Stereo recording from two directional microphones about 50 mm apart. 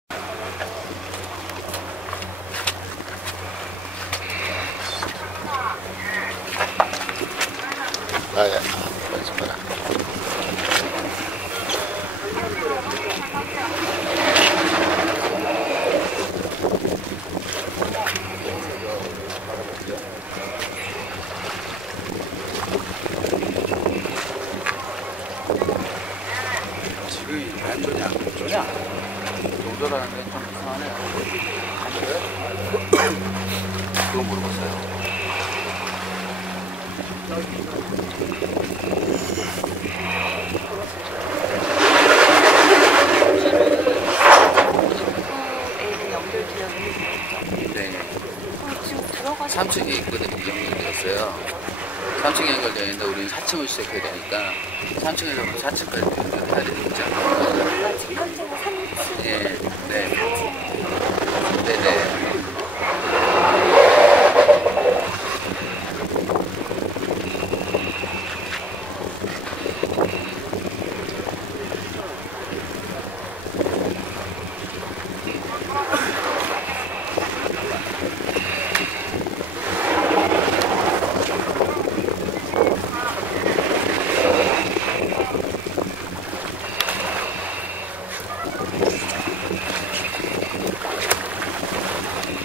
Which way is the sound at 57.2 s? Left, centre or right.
Right.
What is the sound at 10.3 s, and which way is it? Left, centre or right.
Boat, right.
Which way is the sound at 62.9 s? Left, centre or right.
Right.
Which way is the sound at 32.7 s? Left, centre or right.
Right.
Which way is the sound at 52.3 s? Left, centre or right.
Left.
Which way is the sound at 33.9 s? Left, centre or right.
Right.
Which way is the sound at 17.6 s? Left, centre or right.
Right.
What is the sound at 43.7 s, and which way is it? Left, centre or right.
Pigeon, right.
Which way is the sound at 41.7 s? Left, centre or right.
Right.